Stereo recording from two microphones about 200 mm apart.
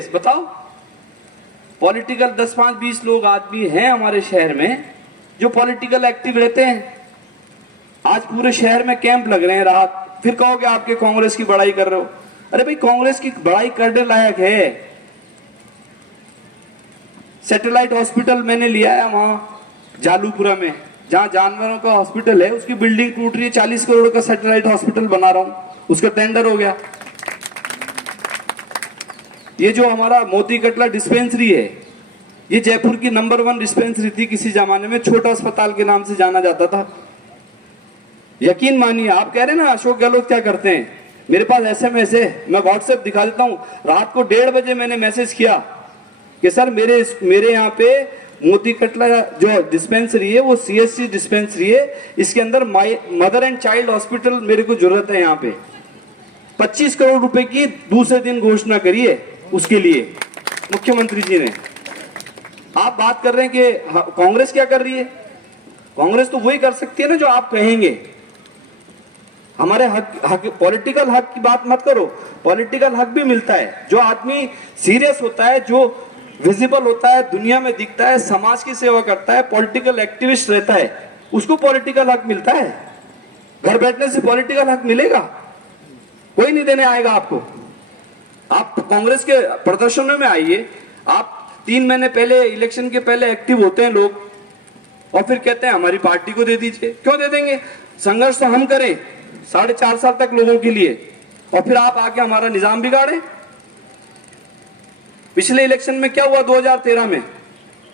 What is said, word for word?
बताओ, पॉलिटिकल दस पांच बीस लोग आदमी हैं हमारे शहर में जो पॉलिटिकल एक्टिव रहते हैं। आज पूरे शहर में कैंप लग रहे हैं राहत। फिर कहोगे आपके कांग्रेस की बड़ाई कर रहे हो। अरे भाई, कांग्रेस की बड़ाई करने लायक है। सैटेलाइट हॉस्पिटल मैंने लिया है वहां जालूपुरा में, जहां जानवरों का हॉस्पिटल है, उसकी बिल्डिंग टूट रही है। चालीस करोड़ का सैटेलाइट हॉस्पिटल बना रहा हूं, उसका टेंडर हो गया। ये जो हमारा मोती कटला डिस्पेंसरी है, ये जयपुर की नंबर वन डिस्पेंसरी थी किसी जमाने में, छोटा अस्पताल के नाम से जाना जाता था। यकीन मानिए, आप कह रहे हैं ना अशोक गहलोत क्या करते हैं, मेरे पास एसएमएस है, मैं व्हाट्सएप दिखा देता हूं। रात को डेढ़ बजे मैंने मैसेज किया कि सर मेरे मेरे यहाँ पे मोती कटला जो डिस्पेंसरी है वो सीएससी डिस्पेंसरी है, इसके अंदर मदर एंड चाइल्ड हॉस्पिटल मेरे को जरूरत है। यहाँ पे पच्चीस करोड़ रुपए की दूसरे दिन घोषणा करी है उसके लिए मुख्यमंत्री जी ने। आप बात कर रहे हैं कि कांग्रेस क्या कर रही है। कांग्रेस तो वही कर सकती है ना जो आप कहेंगे। हमारे हक, हक पॉलिटिकल हक की बात मत करो। पॉलिटिकल हक भी मिलता है, जो आदमी सीरियस होता है, जो विजिबल होता है, दुनिया में दिखता है, समाज की सेवा करता है, पॉलिटिकल एक्टिविस्ट रहता है, उसको पॉलिटिकल हक मिलता है। घर बैठने से पॉलिटिकल हक मिलेगा? कोई नहीं देने आएगा आपको। आप कांग्रेस के प्रदर्शनों में आइए। आप तीन महीने पहले, इलेक्शन के पहले एक्टिव होते हैं लोग और फिर कहते हैं हमारी पार्टी को दे दीजिए। क्यों दे देंगे? संघर्ष तो हम करें साढ़े चार साल तक लोगों के लिए, और फिर आप आके हमारा निजाम बिगाड़े। पिछले इलेक्शन में क्या हुआ दो हज़ार तेरह में?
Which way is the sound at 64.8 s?
40° right (ahead or behind).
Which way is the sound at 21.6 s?
40° right (ahead or behind).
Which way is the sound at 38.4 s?
40° right (ahead or behind).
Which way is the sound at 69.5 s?
35° right (ahead or behind).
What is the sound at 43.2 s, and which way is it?
A man's voice, 40° right (ahead or behind).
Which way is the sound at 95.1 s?
45° right (ahead or behind).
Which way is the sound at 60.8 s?
40° right (ahead or behind).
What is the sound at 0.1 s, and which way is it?
A man's voice, 40° right (ahead or behind).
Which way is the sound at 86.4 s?
45° right (ahead or behind).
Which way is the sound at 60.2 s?
50° left (ahead or behind).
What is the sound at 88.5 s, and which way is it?
A man's voice, 45° right (ahead or behind).